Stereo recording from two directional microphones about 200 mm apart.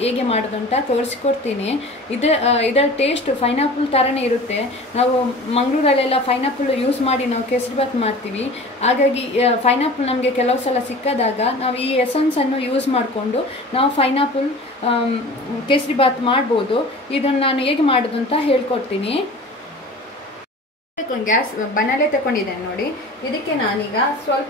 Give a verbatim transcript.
ಹೇಗೆ ಮಾಡೋದು ಅಂತ ತೋರಿಸ್ಕೊಡ್ತೀನಿ. ಇದು ಇದರ ಟೇಸ್ಟ್ ಪೈನಾಪಲ್ ಥರನೇ ಇರುತ್ತೆ. ನಾವು ಮಂಗಳೂರಲ್ಲೆಲ್ಲ ಪೈನಾಪಲ್ ಯೂಸ್ ಮಾಡಿ ನಾವು ಕೇಸರಿಬಾತ್ ಮಾಡ್ತೀವಿ. ಹಾಗಾಗಿ ಪೈನಾಪಲ್ ನಮಗೆ ಕೆಲವು ಸಲ ಸಿಕ್ಕದಾಗ ನಾವು ಈ ಎಸೆನ್ಸನ್ನು ಯೂಸ್ ಮಾಡಿಕೊಂಡು ನಾವು ಪೈನಾಪಲ್ ಕೇಸರಿಬಾತ್ ಮಾಡ್ಬೋದು. ಇದನ್ನು ನಾನು ಹೇಗೆ ಮಾಡೋದು ಅಂತ ಹೇಳ್ಕೊಡ್ತೀನಿ. ಗ್ಯಾಸ್ ಬನಲೆ ತಗೊಂಡಿದ್ದೇನೆ ನೋಡಿ. ಇದಕ್ಕೆ ನಾನೀಗ ಸ್ವಲ್ಪ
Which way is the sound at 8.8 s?
30° left (ahead or behind).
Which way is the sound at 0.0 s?
30° left (ahead or behind).